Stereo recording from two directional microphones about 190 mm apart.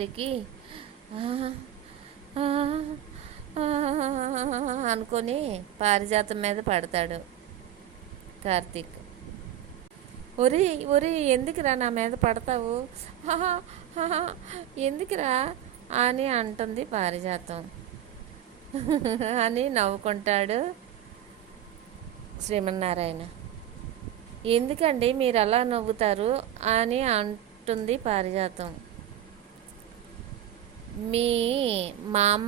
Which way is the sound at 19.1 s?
35° right (ahead or behind).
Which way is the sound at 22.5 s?
35° right (ahead or behind).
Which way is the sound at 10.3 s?
35° right (ahead or behind).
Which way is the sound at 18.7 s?
25° right (ahead or behind).